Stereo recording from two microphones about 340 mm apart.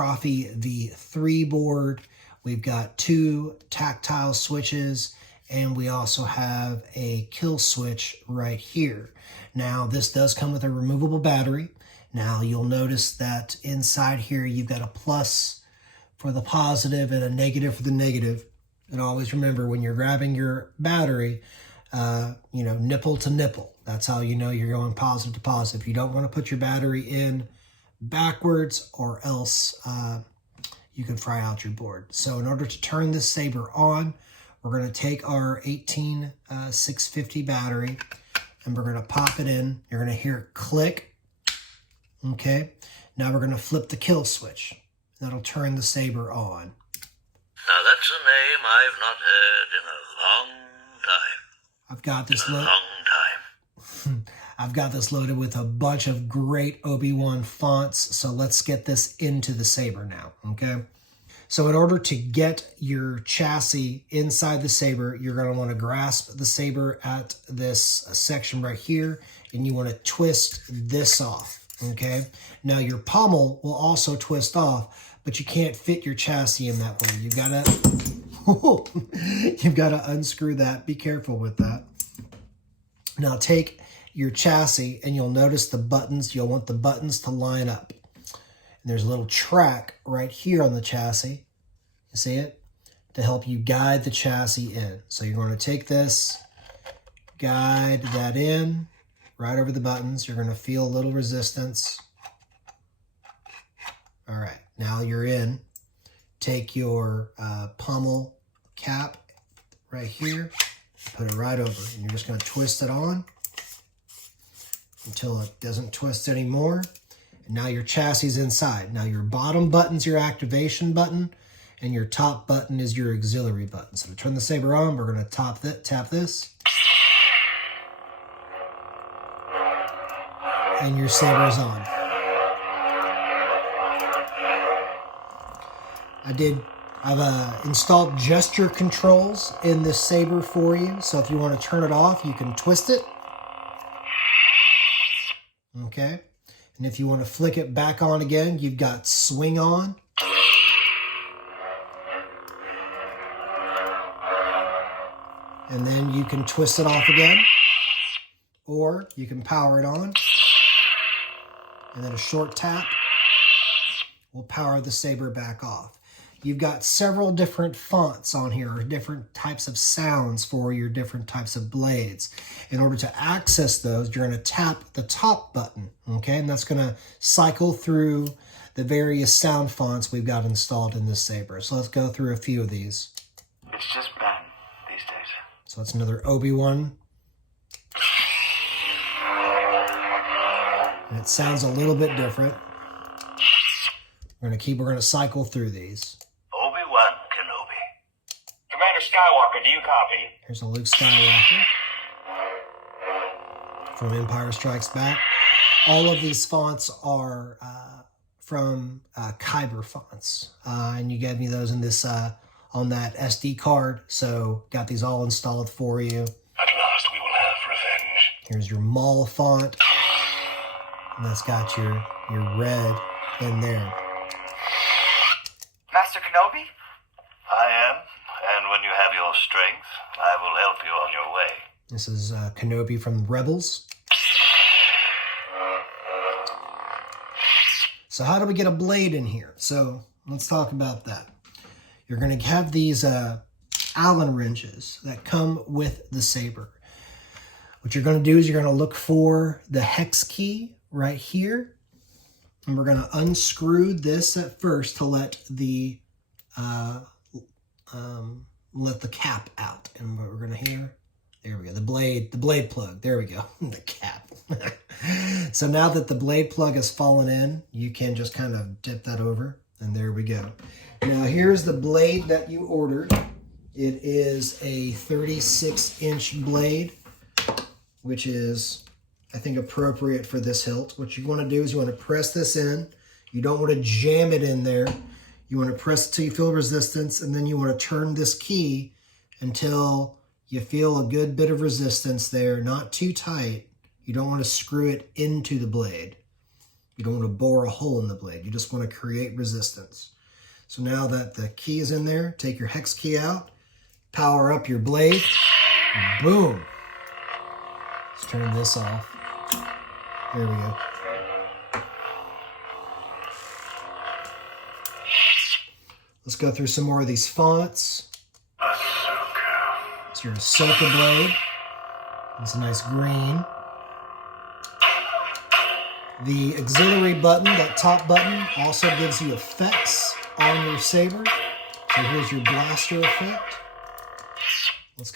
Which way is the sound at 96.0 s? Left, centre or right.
Right.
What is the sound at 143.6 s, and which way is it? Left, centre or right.
Music, centre.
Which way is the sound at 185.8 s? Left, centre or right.
Right.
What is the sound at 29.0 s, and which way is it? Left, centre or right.
Speech, right.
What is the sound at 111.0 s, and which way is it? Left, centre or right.
Rub, right.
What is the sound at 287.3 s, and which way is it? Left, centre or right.
Speech, right.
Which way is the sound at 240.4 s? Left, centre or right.
Right.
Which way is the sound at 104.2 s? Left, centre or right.
Right.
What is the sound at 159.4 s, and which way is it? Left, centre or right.
Speech, right.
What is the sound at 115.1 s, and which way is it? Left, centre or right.
Speech, right.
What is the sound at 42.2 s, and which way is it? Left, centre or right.
Speech, right.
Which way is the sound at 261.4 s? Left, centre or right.
Right.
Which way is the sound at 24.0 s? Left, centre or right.
Right.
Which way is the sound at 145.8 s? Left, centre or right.
Right.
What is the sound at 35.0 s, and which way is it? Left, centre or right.
Speech, right.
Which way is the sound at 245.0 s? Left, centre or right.
Right.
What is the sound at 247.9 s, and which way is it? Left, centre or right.
Speech, right.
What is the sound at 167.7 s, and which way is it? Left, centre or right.
Speech, right.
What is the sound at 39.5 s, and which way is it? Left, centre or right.
Speech, right.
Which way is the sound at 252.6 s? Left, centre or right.
Right.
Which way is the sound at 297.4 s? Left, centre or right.
Right.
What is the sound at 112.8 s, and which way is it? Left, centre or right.
Speech, right.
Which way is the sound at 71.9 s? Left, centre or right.
Right.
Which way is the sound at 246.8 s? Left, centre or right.
Right.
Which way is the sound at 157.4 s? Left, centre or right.
Centre.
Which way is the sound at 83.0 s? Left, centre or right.
Right.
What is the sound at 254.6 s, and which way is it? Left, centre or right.
Speech, right.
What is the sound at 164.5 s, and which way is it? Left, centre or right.
Speech, right.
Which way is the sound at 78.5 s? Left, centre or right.
Right.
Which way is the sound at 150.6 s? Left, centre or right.
Right.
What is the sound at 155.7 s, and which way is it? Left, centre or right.
Speech, right.